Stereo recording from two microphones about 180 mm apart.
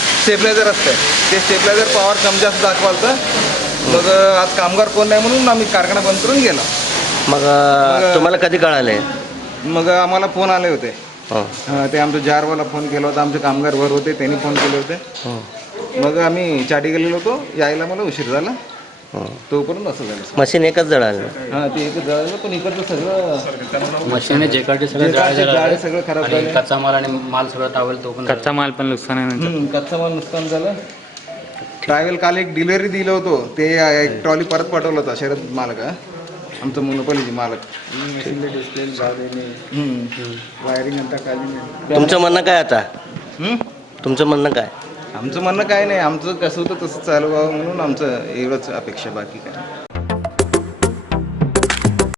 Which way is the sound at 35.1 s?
Centre (ahead or behind).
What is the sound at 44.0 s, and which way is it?
A man's voice, centre (ahead or behind).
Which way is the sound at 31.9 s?
10° left (ahead or behind).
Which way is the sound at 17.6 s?
5° left (ahead or behind).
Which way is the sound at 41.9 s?
Centre (ahead or behind).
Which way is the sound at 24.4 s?
20° right (ahead or behind).